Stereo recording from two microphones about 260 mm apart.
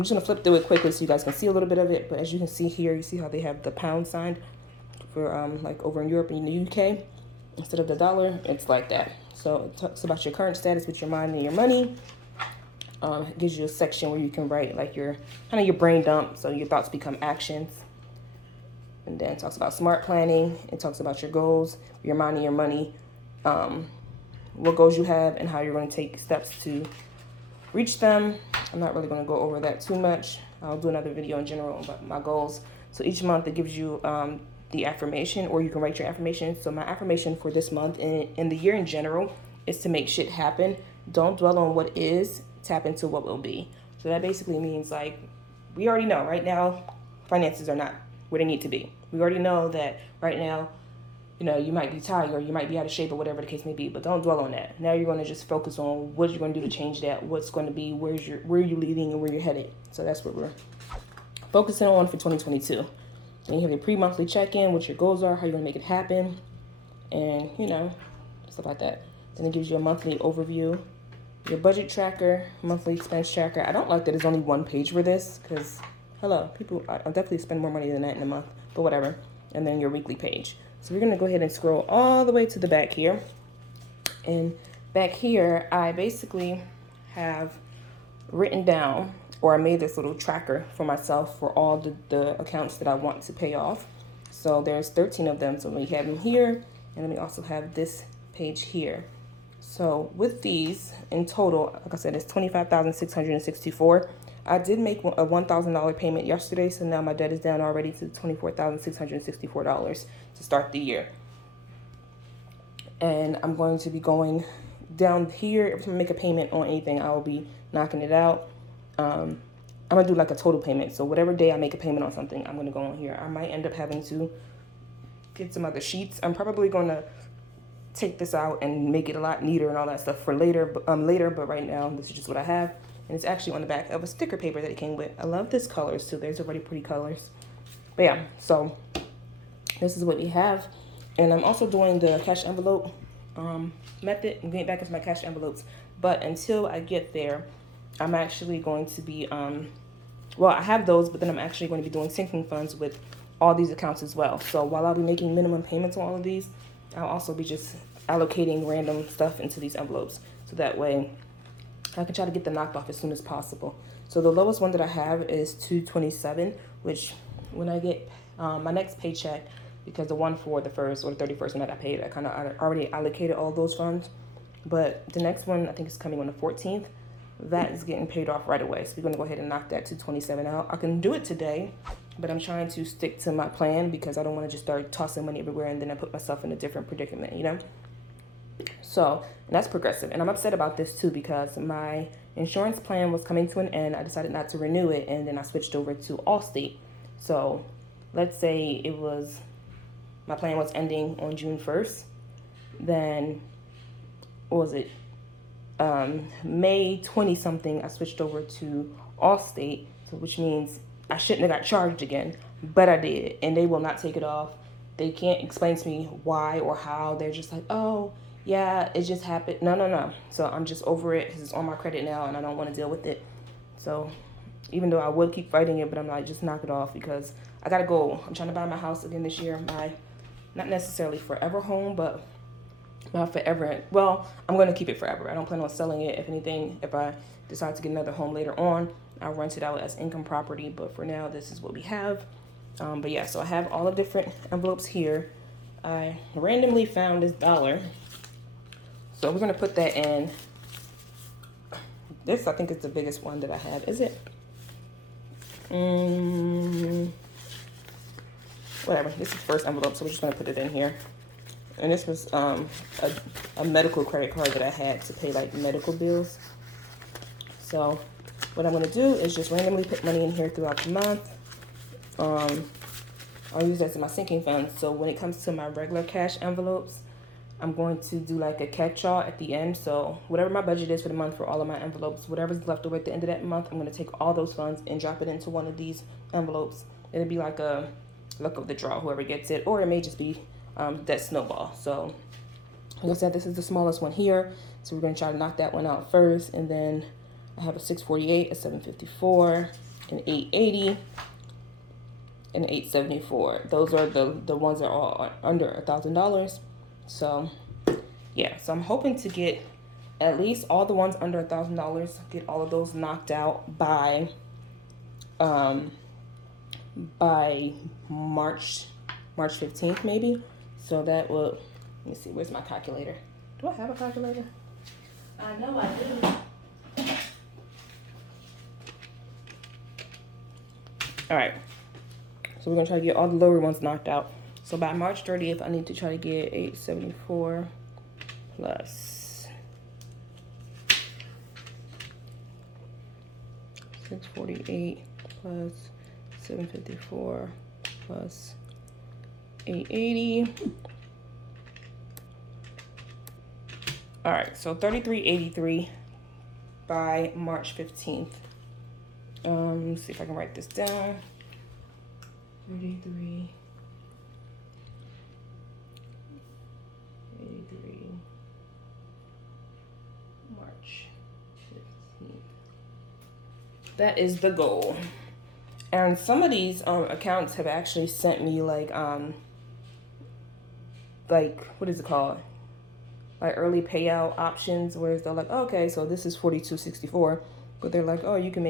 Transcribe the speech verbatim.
I'm just gonna flip through it quickly so you guys can see a little bit of it. But as you can see here, you see how they have the pound sign for um, like over in Europe and in the U K. Instead of the dollar, it's like that. So it talks about your current status with your mind and your money. Um, it gives you a section where you can write like your kind of your brain dump, so your thoughts become actions. And then it talks about smart planning. It talks about your goals, your mind and your money, um, what goals you have, and how you're going to take steps to reach them. I'm not really going to go over that too much. I'll do another video in general about my goals. So each month it gives you um, the affirmation, or you can write your affirmation. So my affirmation for this month and in the year in general is to make shit happen. Don't dwell on what is, tap into what will be. So that basically means, like, we already know right now finances are not where they need to be. We already know that right now, you know, you might be tired or you might be out of shape or whatever the case may be, but don't dwell on that. Now you're going to just focus on what you're going to do to change that, what's going to be, where's your, where you're leading and where you're headed. So that's what we're focusing on for twenty twenty-two. Then you have your pre-monthly check-in, what your goals are, how you're going to make it happen, and, you know, stuff like that. Then it gives you a monthly overview, your budget tracker, monthly expense tracker. I don't like that it's only one page for this because, hello, people, I I'll definitely spend more money than that in a month, but whatever. And then your weekly page. So we're going to go ahead and scroll all the way to the back here. And back here, I basically have written down, or I made this little tracker for myself for all the, the accounts that I want to pay off. So there's thirteen of them. So we have them here, and then we also have this page here. So with these, in total, like I said, it's twenty-five thousand six hundred sixty-four. I did make a one thousand dollar payment yesterday, so now my debt is down already to twenty-four thousand six hundred sixty-four dollars to start the year. And I'm going to be going down here. Every time I make a payment on anything, I will be knocking it out. Um, I'm going to do like a total payment. So whatever day I make a payment on something, I'm going to go on here. I might end up having to get some other sheets. I'm probably going to take this out and make it a lot neater and all that stuff for later. But, um, later, but right now, this is just what I have. And it's actually on the back of a sticker paper that it came with. I love this colors too. There's already pretty colors. But yeah, so this is what we have. And I'm also doing the cash envelope um, method. I'm getting back into my cash envelopes. But until I get there, I'm actually going to be, um, well, I have those, but then I'm actually going to be doing sinking funds with all these accounts as well. So while I'll be making minimum payments on all of these, I'll also be just allocating random stuff into these envelopes. So that way I can try to get them knocked off as soon as possible. So the lowest one that I have is two twenty-seven, which when I get um, my next paycheck, because the one for the first or the thirty-first one that I paid, I kind of already allocated all those funds. But the next one, I think is coming on the fourteenth. That is getting paid off right away. So we're going to go ahead and knock that two twenty-seven out. I can do it today, but I'm trying to stick to my plan because I don't want to just start tossing money everywhere and then I put myself in a different predicament, you know? So, and that's progressive. And I'm upset about this too because my insurance plan was coming to an end. I decided not to renew it, and then I switched over to Allstate. So let's say it was, my plan was ending on June first. Then what was it, um, May twentieth something, I switched over to Allstate, so which means I shouldn't have got charged again, but I did, and they will not take it off. They can't explain to me why or how. They're just like, oh, yeah, it just happened. No, no, no. So I'm just over it because it's on my credit now, and I don't want to deal with it. So even though I would keep fighting it, but I'm like, just knock it off because I got to go. I'm trying to buy my house again this year. My, not necessarily forever home, but not forever. Well, I'm going to keep it forever. I don't plan on selling it. If anything, if I decide to get another home later on, I'll rent it out as income property. But for now, this is what we have. Um, but yeah, so I have all the different envelopes here. I randomly found this dollar. So we're going to put that in. This, I think, is the biggest one that I have. Is it? Mm, whatever. This is the first envelope, so we're just going to put it in here. And this was um, a, a medical credit card that I had to pay, like, medical bills. So what I'm going to do is just randomly put money in here throughout the month. Um, I'll use that as my sinking funds. So when it comes to my regular cash envelopes, I'm going to do like a catch-all at the end. So whatever my budget is for the month for all of my envelopes, whatever's left over at the end of that month, I'm going to take all those funds and drop it into one of these envelopes. It'll be like a luck of the draw, whoever gets it, or it may just be um, that snowball. So like I said, this is the smallest one here. So we're going to try to knock that one out first. And then I have a six forty-eight, a seven fifty-four, an eight eighty, and eight seventy-four. Those are the, the ones that are under a thousand dollars. So yeah, so I'm hoping to get at least all the ones under a thousand dollars, get all of those knocked out by um by March March fifteenth maybe. So that will, let me see, where's my calculator? Do I have a calculator? I know I do. All right, so we're gonna try to get all the lower ones knocked out. So by March thirtieth, I need to try to get eight seventy-four plus six forty-eight plus seven fifty-four plus eight eighty. All right, so thirty-three eighty-three by March fifteenth. Um, let's see if I can write this down. thirty-three eighty-three, March fifteenth. That is the goal. And some of these um, accounts have actually sent me like, um, like, what is it called? Like early payout options, where they're like, oh, okay, so this is forty-two sixty-four, but they're like, oh, you can make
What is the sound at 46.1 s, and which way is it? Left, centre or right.
A woman's voice, centre.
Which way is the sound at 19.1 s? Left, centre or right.
Centre.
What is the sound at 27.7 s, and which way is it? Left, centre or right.
Speech, centre.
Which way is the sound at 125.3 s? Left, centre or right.
Centre.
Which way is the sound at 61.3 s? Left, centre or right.
Centre.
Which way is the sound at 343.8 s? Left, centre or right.
Centre.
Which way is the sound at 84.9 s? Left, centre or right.
Centre.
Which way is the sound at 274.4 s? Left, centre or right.
Centre.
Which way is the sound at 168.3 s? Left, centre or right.
Centre.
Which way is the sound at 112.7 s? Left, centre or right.
Centre.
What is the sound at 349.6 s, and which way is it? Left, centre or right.
Speech, centre.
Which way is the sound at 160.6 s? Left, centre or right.
Centre.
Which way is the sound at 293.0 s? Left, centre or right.
Centre.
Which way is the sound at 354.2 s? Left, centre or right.
Centre.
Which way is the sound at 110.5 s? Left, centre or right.
Centre.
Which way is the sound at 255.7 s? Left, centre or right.
Centre.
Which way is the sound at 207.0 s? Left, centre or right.
Centre.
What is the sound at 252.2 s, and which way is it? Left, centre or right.
Speech, centre.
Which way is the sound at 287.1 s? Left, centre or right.
Centre.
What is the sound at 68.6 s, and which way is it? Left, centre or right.
Speech, centre.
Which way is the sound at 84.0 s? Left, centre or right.
Centre.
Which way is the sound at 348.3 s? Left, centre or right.
Centre.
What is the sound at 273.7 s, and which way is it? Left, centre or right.
Mantra, centre.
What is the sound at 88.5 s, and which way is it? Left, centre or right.
Speech, centre.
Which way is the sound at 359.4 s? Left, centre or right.
Left.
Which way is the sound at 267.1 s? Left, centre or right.
Centre.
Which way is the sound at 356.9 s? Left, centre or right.
Centre.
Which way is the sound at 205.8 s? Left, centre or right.
Centre.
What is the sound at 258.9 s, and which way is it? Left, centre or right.
Speech, centre.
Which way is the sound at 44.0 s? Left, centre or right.
Centre.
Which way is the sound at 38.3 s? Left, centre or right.
Centre.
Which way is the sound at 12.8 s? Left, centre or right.
Centre.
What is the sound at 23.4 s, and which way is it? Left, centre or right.
Speech, centre.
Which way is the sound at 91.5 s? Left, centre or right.
Centre.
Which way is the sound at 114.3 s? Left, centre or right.
Centre.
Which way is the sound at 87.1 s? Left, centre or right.
Centre.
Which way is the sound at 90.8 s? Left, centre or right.
Centre.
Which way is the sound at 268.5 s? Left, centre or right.
Centre.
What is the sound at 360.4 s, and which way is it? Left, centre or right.
Speech, centre.